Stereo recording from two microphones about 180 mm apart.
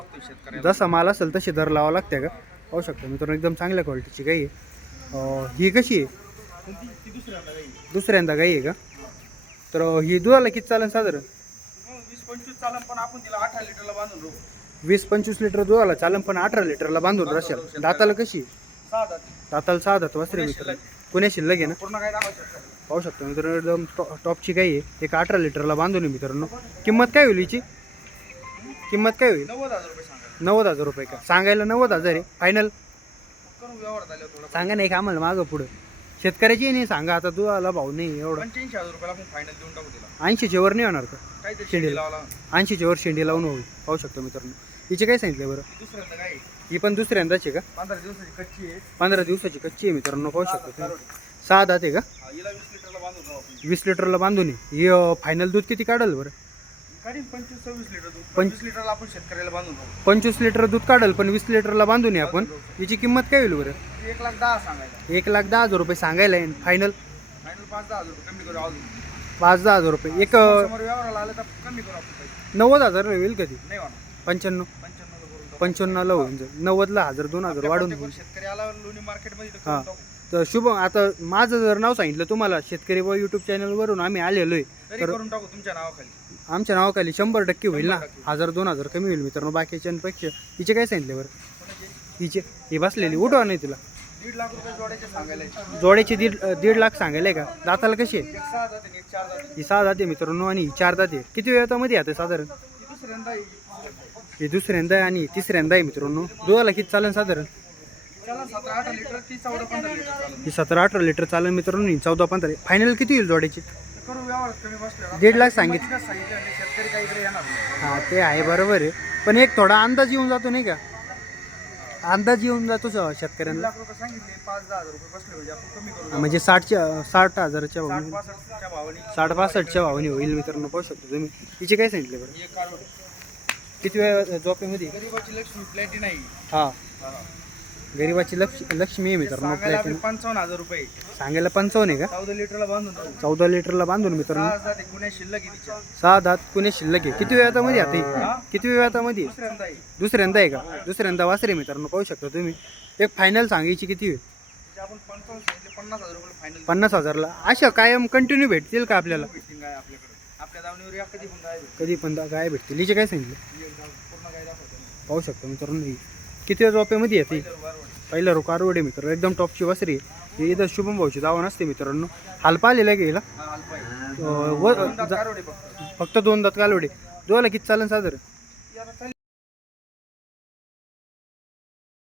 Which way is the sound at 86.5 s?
15° right (ahead or behind).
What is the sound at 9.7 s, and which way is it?
Speech, 15° right (ahead or behind).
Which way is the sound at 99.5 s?
10° right (ahead or behind).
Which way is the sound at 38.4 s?
Centre (ahead or behind).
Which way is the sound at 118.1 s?
15° left (ahead or behind).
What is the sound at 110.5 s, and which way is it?
Speech, centre (ahead or behind).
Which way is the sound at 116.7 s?
75° left (ahead or behind).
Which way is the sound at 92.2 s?
15° right (ahead or behind).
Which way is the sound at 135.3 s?
35° left (ahead or behind).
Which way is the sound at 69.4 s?
15° right (ahead or behind).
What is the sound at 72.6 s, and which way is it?
Speech, 20° right (ahead or behind).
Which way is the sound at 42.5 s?
15° right (ahead or behind).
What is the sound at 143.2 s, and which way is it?
Speech, 15° right (ahead or behind).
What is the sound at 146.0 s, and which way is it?
Speech, 15° right (ahead or behind).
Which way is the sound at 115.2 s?
15° left (ahead or behind).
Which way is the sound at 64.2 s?
30° right (ahead or behind).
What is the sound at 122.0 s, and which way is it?
Speech, 20° left (ahead or behind).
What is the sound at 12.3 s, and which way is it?
Speech, 15° right (ahead or behind).